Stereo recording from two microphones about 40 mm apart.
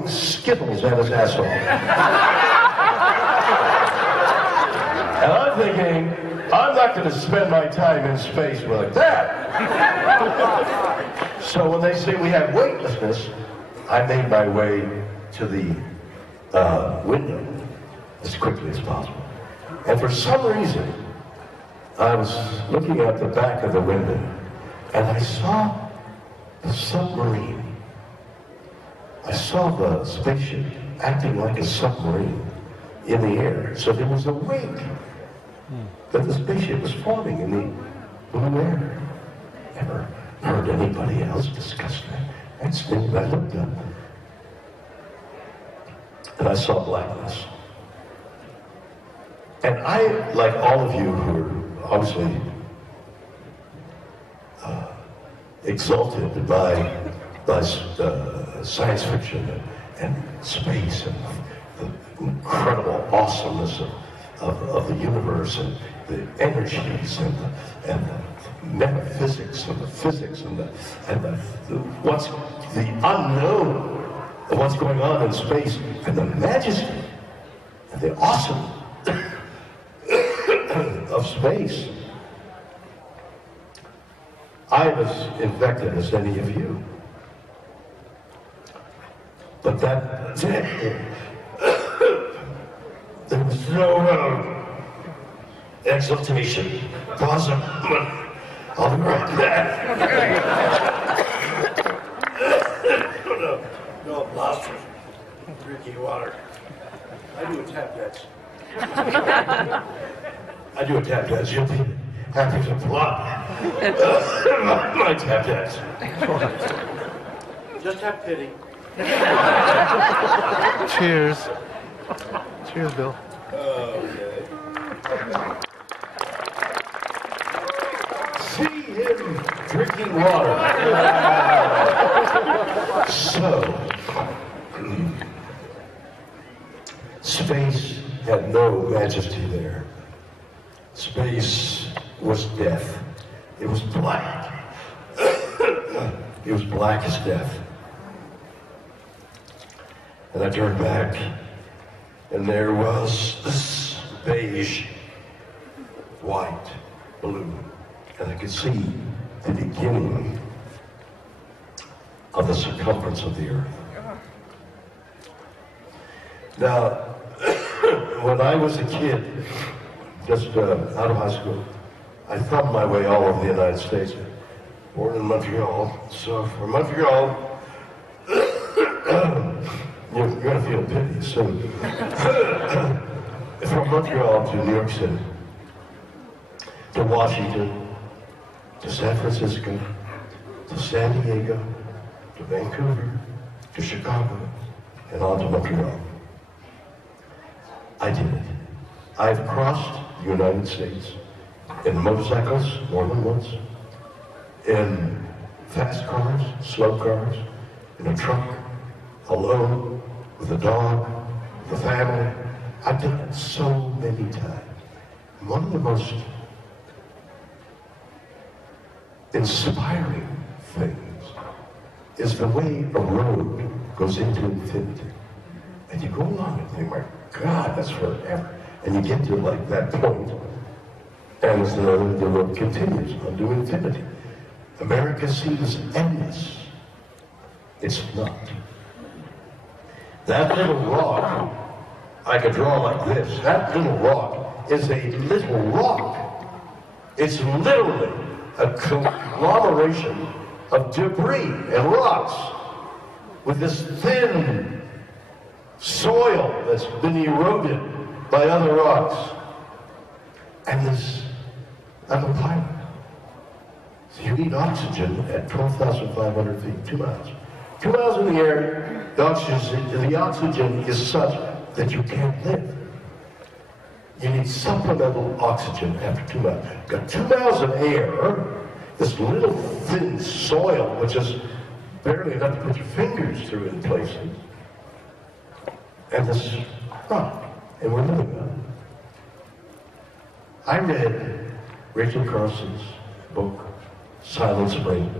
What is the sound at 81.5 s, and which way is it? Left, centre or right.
A man's voice, centre.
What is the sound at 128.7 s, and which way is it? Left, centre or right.
A man's voice, centre.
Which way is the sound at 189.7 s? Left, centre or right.
Centre.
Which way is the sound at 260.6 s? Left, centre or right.
Centre.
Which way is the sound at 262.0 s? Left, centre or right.
Centre.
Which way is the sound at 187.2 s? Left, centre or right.
Centre.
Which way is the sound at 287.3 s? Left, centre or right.
Centre.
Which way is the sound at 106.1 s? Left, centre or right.
Centre.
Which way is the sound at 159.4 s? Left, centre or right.
Centre.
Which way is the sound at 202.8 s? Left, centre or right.
Centre.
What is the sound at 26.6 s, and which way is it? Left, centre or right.
Music, centre.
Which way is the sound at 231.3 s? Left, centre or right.
Centre.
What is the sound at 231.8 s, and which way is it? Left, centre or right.
A man's voice, centre.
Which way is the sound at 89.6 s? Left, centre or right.
Centre.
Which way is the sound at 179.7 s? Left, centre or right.
Centre.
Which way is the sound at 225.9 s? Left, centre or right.
Centre.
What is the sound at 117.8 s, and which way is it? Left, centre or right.
Speech, centre.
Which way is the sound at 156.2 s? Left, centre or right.
Centre.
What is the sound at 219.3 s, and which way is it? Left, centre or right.
A man's voice, centre.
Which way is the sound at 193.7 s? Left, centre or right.
Centre.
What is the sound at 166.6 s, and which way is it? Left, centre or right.
A man's voice, centre.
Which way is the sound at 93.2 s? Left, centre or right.
Centre.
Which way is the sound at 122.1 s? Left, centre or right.
Centre.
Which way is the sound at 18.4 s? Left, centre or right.
Centre.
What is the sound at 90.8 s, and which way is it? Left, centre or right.
Gasp, centre.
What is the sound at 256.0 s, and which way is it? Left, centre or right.
A man's voice, centre.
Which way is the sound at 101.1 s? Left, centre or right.
Left.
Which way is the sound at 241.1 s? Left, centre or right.
Centre.